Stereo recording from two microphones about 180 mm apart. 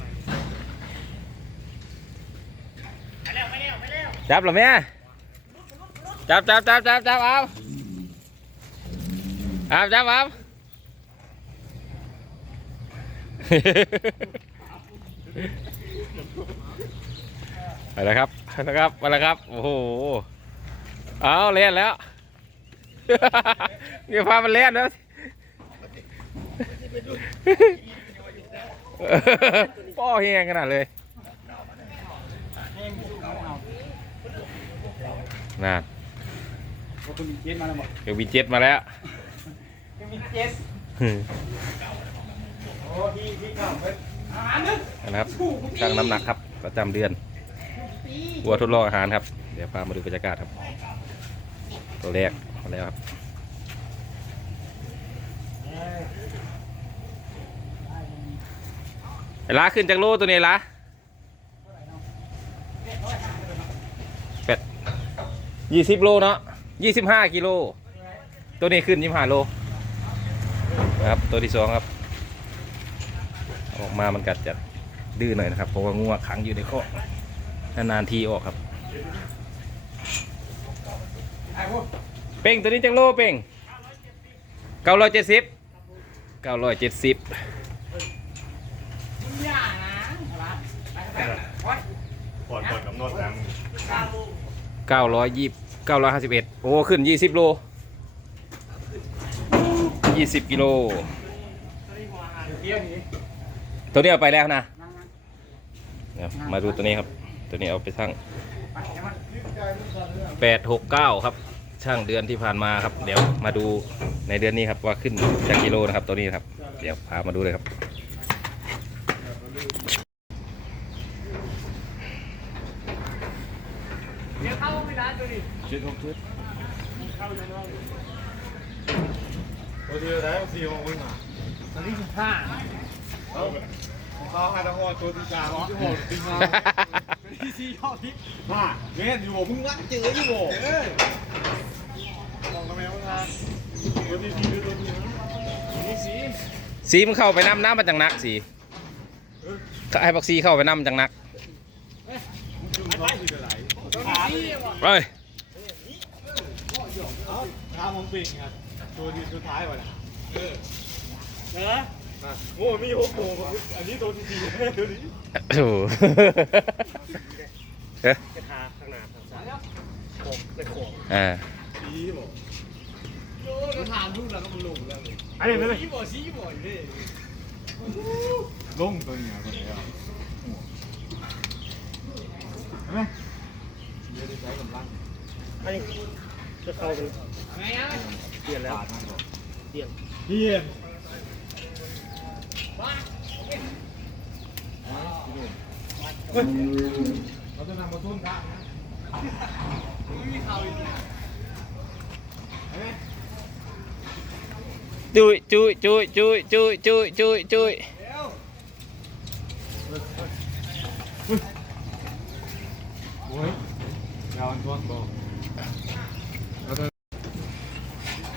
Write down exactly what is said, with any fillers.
จับหรอแม่จับจับจับจับจับเอาเอาจับเอาไปแล้วครับไปแล้วครับไปแล้วครับโอ้โหเอาเล่นแล้วเดี๋ยวพามันเล่นแล้วป้อแห้งขนาดเลยน่ะเดี๋ยวมีเจ็ดมาแล้วมีเจ็ดนะครับชั่งน้ำหนักครับประจำเดือนวัวทดลองอาหารครับเดี๋ยวพามาดูบรรยากาศครับตัวแรกมาแล้วครับไอ้ล้าขึ้นจากโลตัวนี้ล้าเป็ดยี่สิบโลเนาะยี่สิบห้ากิโลตัวนี้ขึ้นยี่สิบห้าโลนะครับตัวที่สองครับออกมามันกัดจัดดื้อหน่อยนะครับเพราะว่างูขังอยู่ในคอกนานๆทีออกครับเป่งตัวนี้จังโลเป่งเก้าร้อยเจ็ดสิบเก้าร้อยเจ็ดสิบเก้าร้อยยี่เก้าร้อยห้าสิบเอ็ดโอ้ขึ้นยี่สิบโลยี่สิบกิโลตัวนี้เอาไปแล้วนะมาดูตัวนี้ครับตัวนี้เอาไปชั่งแปดหกเก้าครับช่างเดือนที่ผ่านมาครับเดี๋ยวมาดูในเดือนนี้ครับว่าขึ้นจากกิโลนะครับตัวนี้ครับเดี๋ยวพามาดูเลยครับเดี๋ยวเข้าไม่ได้ตัวนี้เจ็ดหกเจ็ดเข้าเลยน้องตัวเดียวได้สี่หกวิ่งมาตอนนี้สิบห้าเอาเขาให้ทั้งหมดตัวที่สามที่หกที่ห้าที่สี่ยอดทิพย์มาเงี้ยอยู่มึงรักเจออยู่บ่มองทำไมวะงานตัวที่สี่ตัวที่นี่สีสีมันเข้าไปน้ำน้ำมันจังนักสีให้บักซีเข้าไปน้ำจังนักเฮ้ยข้ามองปิ่งครับตัวที่สุดท้ายวะนะเออเออโอ้มีหกตัวอันนี้ตัวที่สี่ตัวนี้โอ้เฮ้ยกระทาข้างหน้าครับโขกในโขกอ่าสีบ่โอ้กระทาลูกแล้วก็มันลงแล้วอันนี้เลยสีบ่สีบ่อยู่ดิลงตัวนี้อ่ะตัวนี้อ่ะเห็นไหมเดี๋ยวได้ใช้กำลังอันนี้จะเข้าไปไงอ่ะเปลี่ยนแล้วเปลี่ยนเปลี่ยนเราจะนำมาต้นกันนะไม่มีข่าวอีกจุยจุยจุยจุยจุยจุยจุยจุยโอ้ยยาวอันต้นบอก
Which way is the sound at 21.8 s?
5° left (ahead or behind).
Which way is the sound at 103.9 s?
20° right (ahead or behind).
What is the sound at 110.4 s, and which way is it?
Speech, centre (ahead or behind).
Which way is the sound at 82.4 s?
15° left (ahead or behind).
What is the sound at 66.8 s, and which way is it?
Speech, 15° right (ahead or behind).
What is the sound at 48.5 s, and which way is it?
Speech, centre (ahead or behind).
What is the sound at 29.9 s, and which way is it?
Speech, 15° right (ahead or behind).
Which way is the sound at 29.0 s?
Centre (ahead or behind).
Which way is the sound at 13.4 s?
Centre (ahead or behind).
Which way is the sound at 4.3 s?
15° right (ahead or behind).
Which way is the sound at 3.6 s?
70° right (ahead or behind).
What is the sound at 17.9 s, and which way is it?
Speech, 10° left (ahead or behind).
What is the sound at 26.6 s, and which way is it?
Speech, 5° left (ahead or behind).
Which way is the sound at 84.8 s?
Centre (ahead or behind).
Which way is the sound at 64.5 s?
5° right (ahead or behind).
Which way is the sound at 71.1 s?
Centre (ahead or behind).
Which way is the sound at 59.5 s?
5° right (ahead or behind).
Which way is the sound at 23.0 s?
5° left (ahead or behind).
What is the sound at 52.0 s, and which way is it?
Speech, centre (ahead or behind).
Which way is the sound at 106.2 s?
Centre (ahead or behind).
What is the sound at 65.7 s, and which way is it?
Speech, 30° right (ahead or behind).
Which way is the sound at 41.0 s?
Centre (ahead or behind).